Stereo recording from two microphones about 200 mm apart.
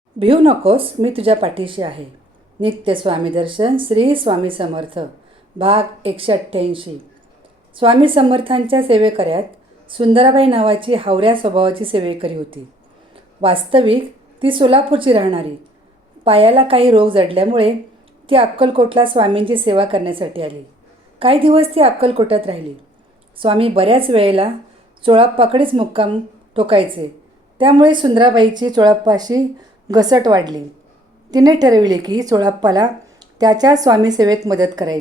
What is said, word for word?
भिऊ नकोस, मी तुझ्या पाठीशी आहे. नित्य स्वामी दर्शन श्री स्वामी समर्थ भाग एकशे अठ्ठ्याऐंशी. स्वामी समर्थांच्या सेवेकऱ्यात सुंदराबाई नावाची हावऱ्या स्वभावाची सेवेकरी होती. वास्तविक ती सोलापूरची राहणारी. पायाला काही रोग जडल्यामुळे ती अक्कलकोटला स्वामींची सेवा करण्यासाठी आली. काही दिवस ती अक्कलकोटात राहिली. स्वामी बऱ्याच वेळेला चोळाप्पाकडेच मुक्काम ठोकायचे. त्यामुळे सुंदराबाईची चोळाप्पाशी घसट वाढली. तिने ठरविले की चोळाप्पाला त्याच्या स्वामी सेवेत मदत करायची.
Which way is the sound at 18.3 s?
25° right (ahead or behind).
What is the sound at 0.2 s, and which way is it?
Speech, 30° right (ahead or behind).